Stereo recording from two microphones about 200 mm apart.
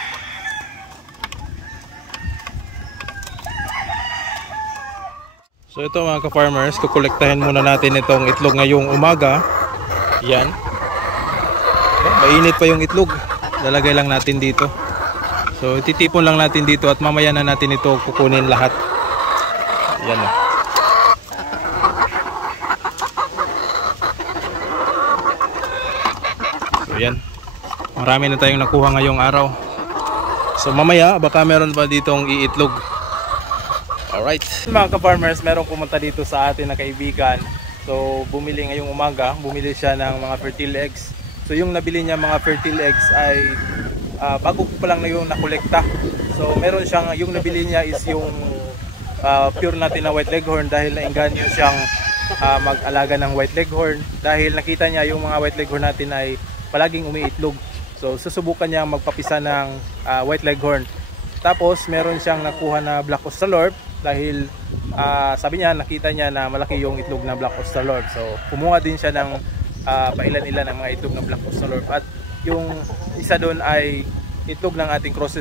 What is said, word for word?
So ito mga ka-farmers, kukolektahin muna natin itong itlog ngayong umaga. Yan. Mainit pa yung itlog. Lalagay lang natin dito. So ititipon lang natin dito at mamaya na natin ito kukunin lahat. Yan o. So yan. Marami na tayong nakuha ngayong araw. So mamaya baka meron pa ditong iitlog. Alright, mga ka-farmers, merong pumunta dito sa atin na kaibigan. So bumili ngayong umaga, bumili siya ng mga fertile eggs. So yung nabili niya mga fertile eggs ay uh, bago pa lang na yung nakolekta. So meron siyang, yung nabili niya is yung uh, pure natin na white leghorn dahil nainganyo siyang uh, mag-alaga ng white leghorn. Dahil nakita niya yung mga white leghorn natin ay palaging umiitlog. So susubukan niya magpapisa ng uh, white leghorn. Tapos meron siyang nakuha na black Australorp dahil uh, sabi niya nakita niya na malaki yung itlog na black Australorp. So kumuha din siya ng uh, pailan-ilan ng mga itlog ng black Australorp. At yung isa doon ay itlog ng ating cross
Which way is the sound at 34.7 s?
10° right (ahead or behind).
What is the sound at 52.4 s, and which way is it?
Speech, 15° right (ahead or behind).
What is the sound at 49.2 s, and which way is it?
Speech, 10° right (ahead or behind).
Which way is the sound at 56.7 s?
10° right (ahead or behind).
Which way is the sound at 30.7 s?
5° left (ahead or behind).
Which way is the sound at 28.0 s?
5° left (ahead or behind).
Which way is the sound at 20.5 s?
25° left (ahead or behind).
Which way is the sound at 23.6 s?
30° left (ahead or behind).